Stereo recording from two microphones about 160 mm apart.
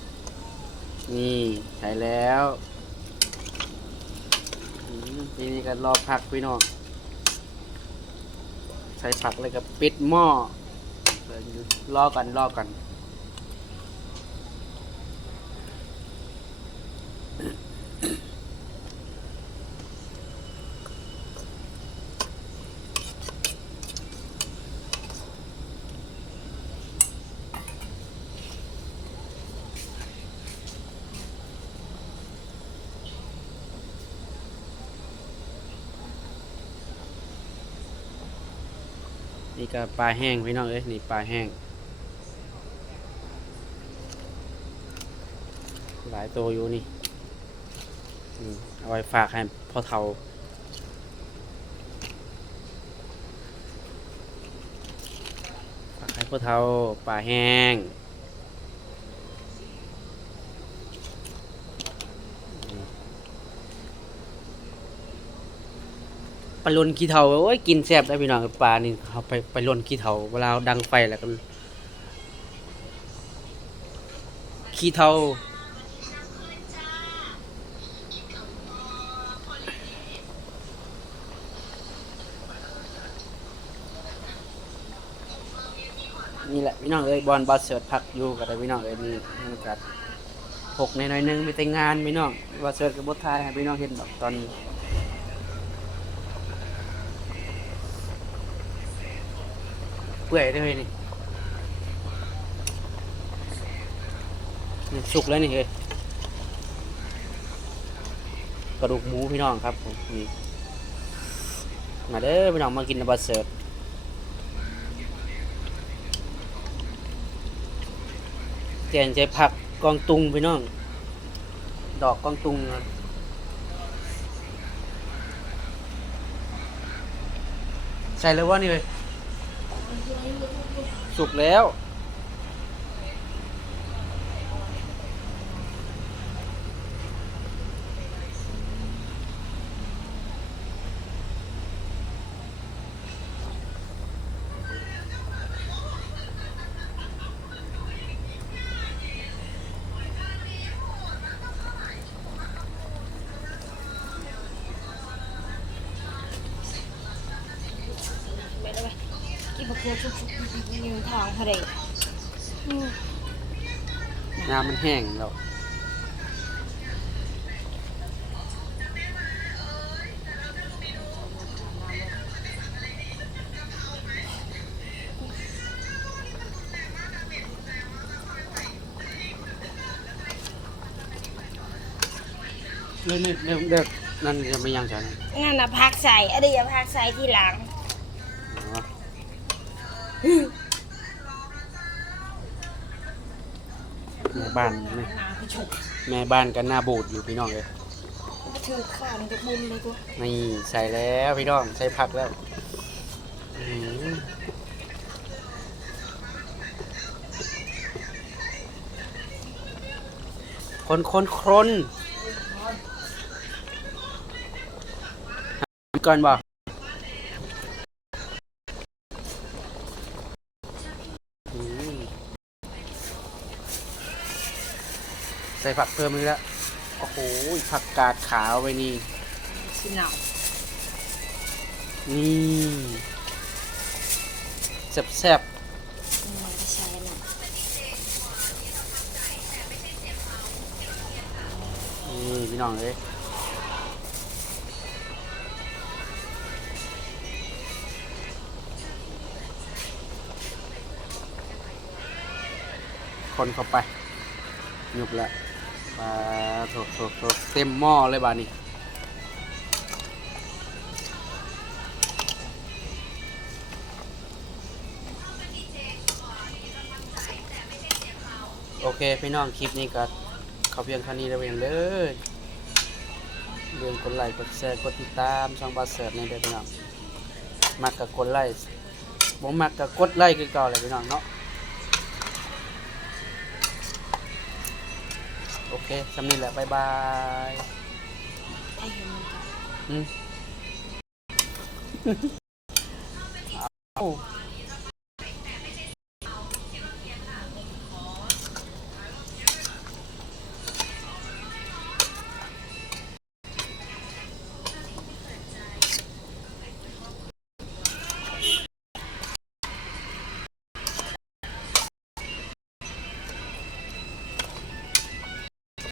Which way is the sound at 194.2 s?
5° right (ahead or behind).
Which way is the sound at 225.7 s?
5° left (ahead or behind).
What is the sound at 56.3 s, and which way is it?
Speech, centre (ahead or behind).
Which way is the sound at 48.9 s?
Centre (ahead or behind).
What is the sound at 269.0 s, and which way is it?
Cutlery, centre (ahead or behind).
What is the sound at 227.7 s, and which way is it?
Speech, 5° right (ahead or behind).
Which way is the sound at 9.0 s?
5° right (ahead or behind).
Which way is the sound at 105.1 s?
5° left (ahead or behind).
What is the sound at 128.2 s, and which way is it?
A man's voice, 5° left (ahead or behind).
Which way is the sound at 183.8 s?
10° right (ahead or behind).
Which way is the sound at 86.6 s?
5° right (ahead or behind).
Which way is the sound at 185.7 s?
55° left (ahead or behind).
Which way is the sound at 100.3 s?
15° left (ahead or behind).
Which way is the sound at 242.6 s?
5° right (ahead or behind).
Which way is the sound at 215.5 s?
5° right (ahead or behind).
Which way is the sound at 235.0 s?
Centre (ahead or behind).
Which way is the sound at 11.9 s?
15° right (ahead or behind).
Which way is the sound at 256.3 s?
5° left (ahead or behind).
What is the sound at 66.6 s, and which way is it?
Speech, centre (ahead or behind).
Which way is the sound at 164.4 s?
Centre (ahead or behind).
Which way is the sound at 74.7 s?
Centre (ahead or behind).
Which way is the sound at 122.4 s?
15° left (ahead or behind).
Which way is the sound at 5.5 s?
20° right (ahead or behind).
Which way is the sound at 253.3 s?
5° right (ahead or behind).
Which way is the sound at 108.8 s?
5° left (ahead or behind).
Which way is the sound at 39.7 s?
5° right (ahead or behind).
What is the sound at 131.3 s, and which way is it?
Speech, centre (ahead or behind).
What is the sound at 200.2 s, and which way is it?
Speech, 5° left (ahead or behind).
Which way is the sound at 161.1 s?
50° left (ahead or behind).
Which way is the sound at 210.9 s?
5° left (ahead or behind).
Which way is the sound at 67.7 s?
5° left (ahead or behind).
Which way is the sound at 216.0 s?
10° left (ahead or behind).